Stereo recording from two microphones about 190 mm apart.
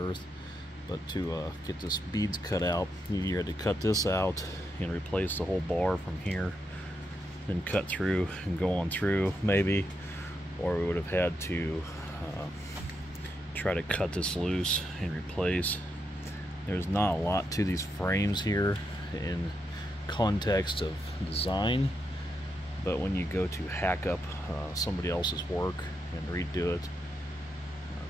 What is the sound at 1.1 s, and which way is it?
Speech, 20° left (ahead or behind).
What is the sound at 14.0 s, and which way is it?
Speech, 5° left (ahead or behind).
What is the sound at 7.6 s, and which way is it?
Speech, 5° left (ahead or behind).